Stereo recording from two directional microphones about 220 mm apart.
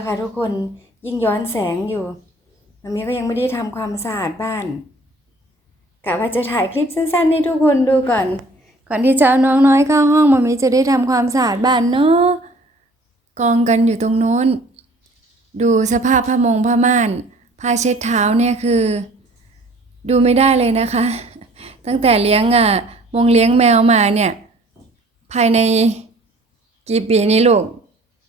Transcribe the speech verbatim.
ค่ะทุกคนยิ่งย้อนแสงอยู่มามีก็ยังไม่ได้ทำความสะอาดบ้านกะว่าจะถ่ายคลิปสั้นๆให้ทุกคนดูก่อนก่อนที่จะเอาน้องน้อยเข้าห้องมามีจะได้ทำความสะอาดบ้านเนาะกองกันอยู่ตรงโน้นดูสภาพผ้ามงผ้าม่านผ้าเช็ดเท้าเนี่ยคือดูไม่ได้เลยนะคะตั้งแต่เลี้ยงอ่ะมงเลี้ยงแมวมาเนี่ยภายในกี่ปีนี้ลูก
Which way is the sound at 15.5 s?
30° right (ahead or behind).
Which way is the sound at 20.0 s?
30° right (ahead or behind).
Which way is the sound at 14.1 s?
30° right (ahead or behind).